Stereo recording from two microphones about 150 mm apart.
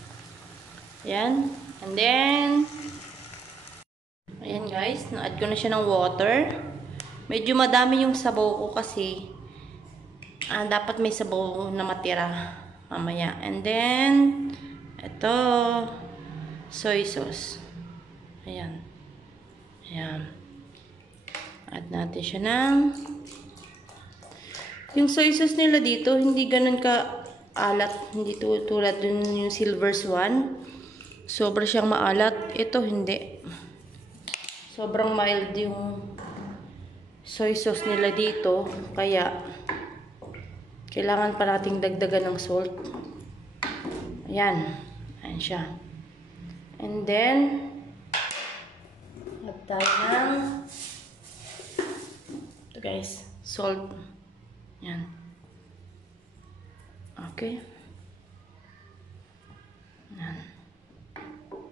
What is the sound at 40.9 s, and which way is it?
Speech, 25° left (ahead or behind).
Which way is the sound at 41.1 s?
25° left (ahead or behind).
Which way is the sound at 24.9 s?
25° left (ahead or behind).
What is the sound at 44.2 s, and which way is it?
A woman's voice, 20° left (ahead or behind).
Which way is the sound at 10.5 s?
10° left (ahead or behind).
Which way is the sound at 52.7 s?
35° left (ahead or behind).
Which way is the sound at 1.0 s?
5° left (ahead or behind).